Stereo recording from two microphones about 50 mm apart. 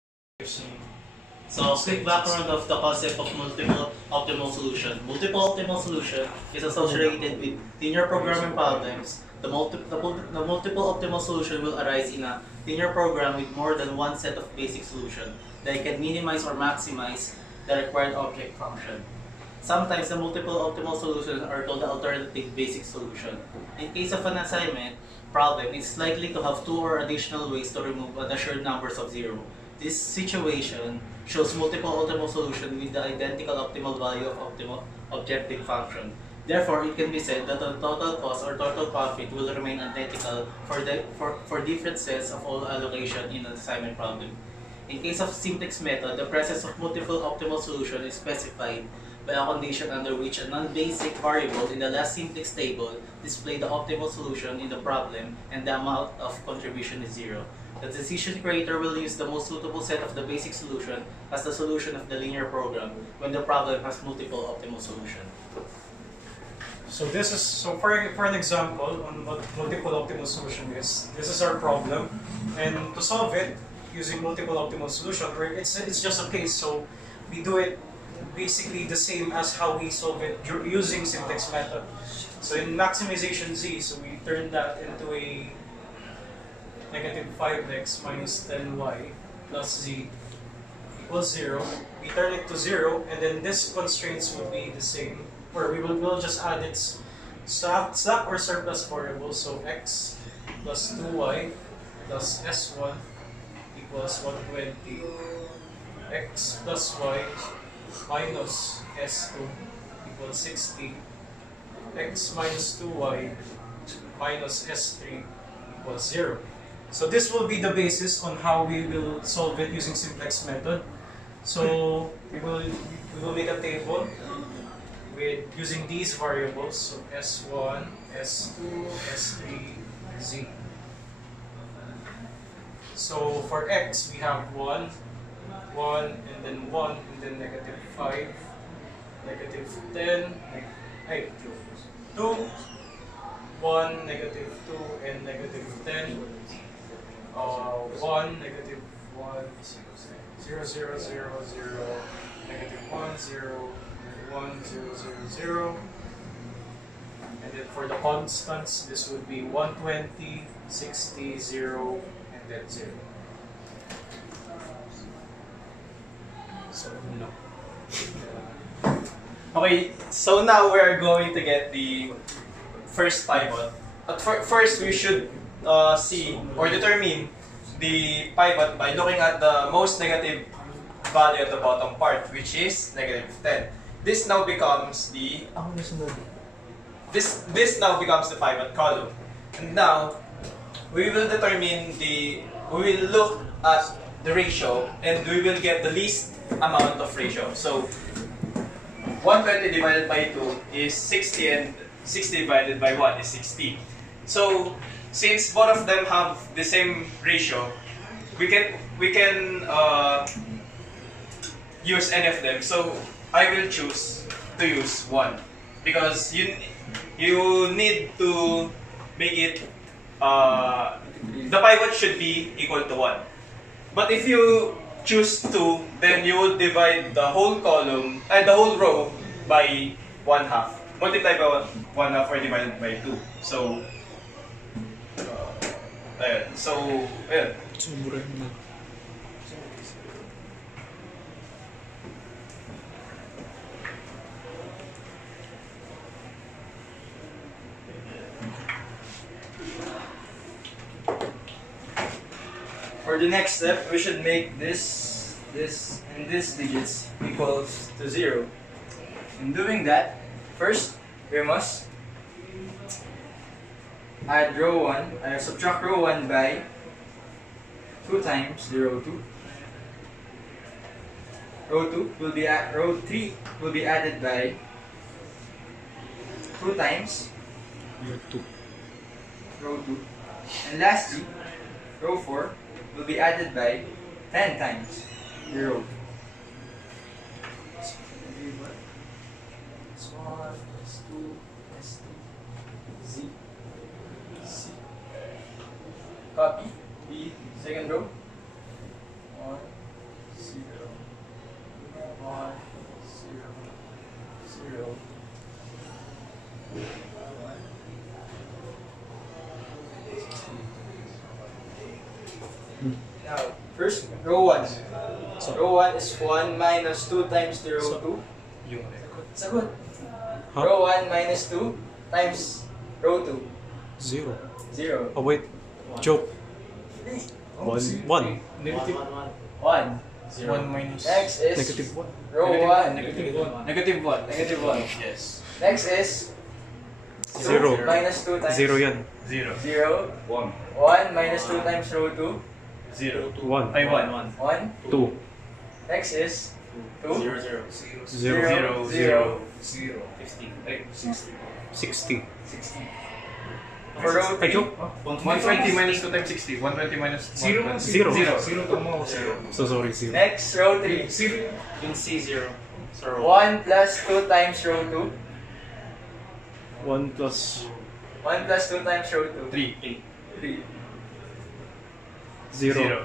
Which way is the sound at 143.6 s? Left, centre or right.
Centre.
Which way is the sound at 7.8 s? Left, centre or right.
Centre.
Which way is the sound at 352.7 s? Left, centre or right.
Centre.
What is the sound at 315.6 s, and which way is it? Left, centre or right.
Speech, centre.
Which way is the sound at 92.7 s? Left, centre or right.
Centre.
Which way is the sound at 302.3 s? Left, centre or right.
Centre.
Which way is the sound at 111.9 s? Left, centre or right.
Centre.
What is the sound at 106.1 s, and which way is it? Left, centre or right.
A man's voice, centre.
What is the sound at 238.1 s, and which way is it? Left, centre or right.
A man's voice, centre.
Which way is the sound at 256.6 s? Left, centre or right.
Centre.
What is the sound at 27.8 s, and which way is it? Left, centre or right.
A man's voice, centre.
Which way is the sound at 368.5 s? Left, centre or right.
Centre.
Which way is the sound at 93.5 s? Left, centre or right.
Centre.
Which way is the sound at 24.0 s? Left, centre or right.
Centre.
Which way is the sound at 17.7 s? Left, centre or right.
Centre.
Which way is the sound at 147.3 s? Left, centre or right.
Centre.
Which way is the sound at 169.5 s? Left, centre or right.
Centre.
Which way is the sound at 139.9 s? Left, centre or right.
Centre.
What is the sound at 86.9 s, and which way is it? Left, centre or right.
A man's voice, centre.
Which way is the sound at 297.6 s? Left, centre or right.
Centre.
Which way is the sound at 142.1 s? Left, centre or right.
Centre.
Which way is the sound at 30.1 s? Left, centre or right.
Centre.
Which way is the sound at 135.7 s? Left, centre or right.
Centre.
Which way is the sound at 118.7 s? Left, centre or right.
Centre.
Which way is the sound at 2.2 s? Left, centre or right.
Right.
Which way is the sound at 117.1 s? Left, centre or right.
Centre.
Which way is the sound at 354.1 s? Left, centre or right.
Centre.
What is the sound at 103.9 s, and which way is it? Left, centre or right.
Speech, centre.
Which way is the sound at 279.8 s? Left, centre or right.
Centre.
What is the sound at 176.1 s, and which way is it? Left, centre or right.
A man's voice, centre.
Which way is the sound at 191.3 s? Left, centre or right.
Centre.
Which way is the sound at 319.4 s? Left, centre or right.
Centre.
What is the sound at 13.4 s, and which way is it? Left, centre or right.
A man's voice, centre.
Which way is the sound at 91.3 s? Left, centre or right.
Centre.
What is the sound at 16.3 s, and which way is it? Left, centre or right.
A man's voice, centre.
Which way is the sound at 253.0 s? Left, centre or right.
Centre.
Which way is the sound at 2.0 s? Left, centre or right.
Right.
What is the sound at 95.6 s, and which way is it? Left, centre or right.
Speech, centre.